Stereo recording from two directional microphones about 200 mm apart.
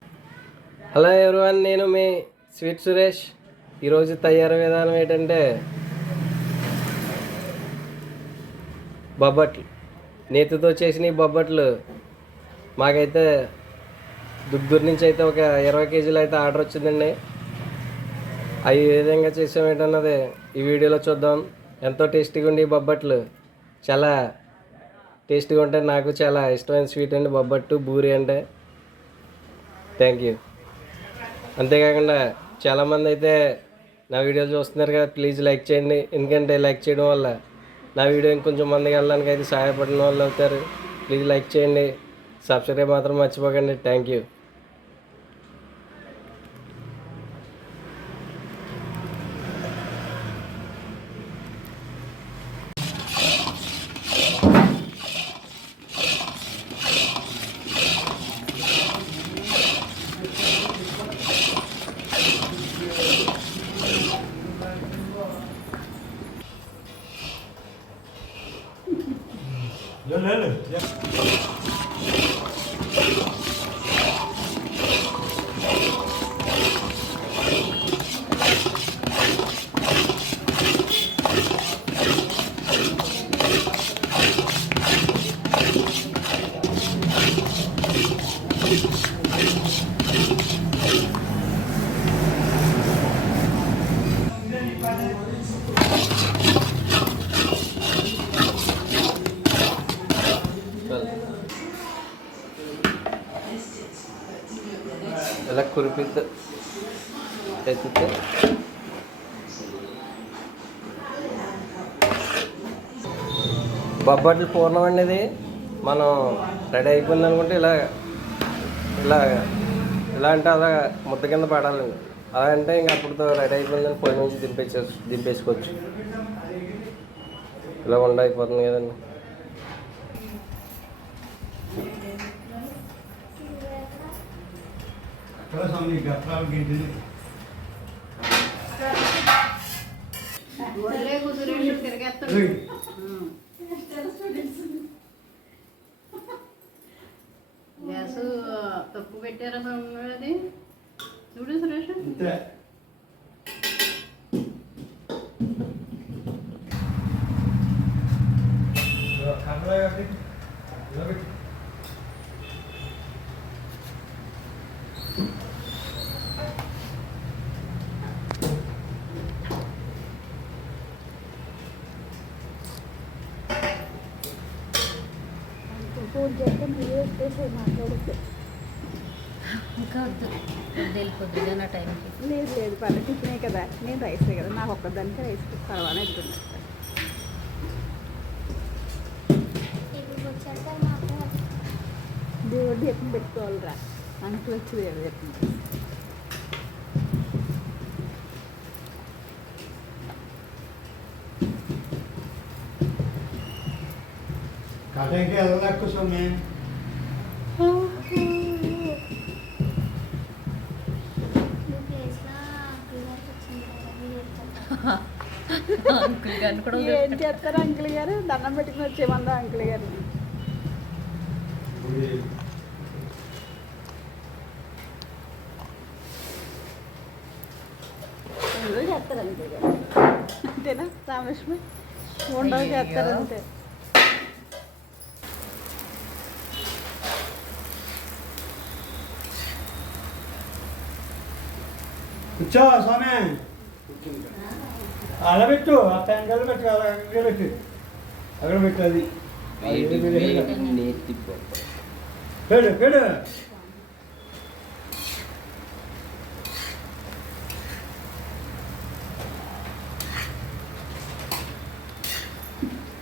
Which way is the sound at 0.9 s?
10° left (ahead or behind).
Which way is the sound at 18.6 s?
10° left (ahead or behind).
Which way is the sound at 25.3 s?
15° left (ahead or behind).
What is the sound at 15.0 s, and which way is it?
Speech, 15° left (ahead or behind).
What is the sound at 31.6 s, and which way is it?
A man's voice, 15° left (ahead or behind).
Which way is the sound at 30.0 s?
15° left (ahead or behind).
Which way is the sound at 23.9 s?
15° left (ahead or behind).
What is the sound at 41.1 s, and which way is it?
A man's voice, 15° left (ahead or behind).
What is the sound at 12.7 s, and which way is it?
Speech, 15° left (ahead or behind).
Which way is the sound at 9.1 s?
10° left (ahead or behind).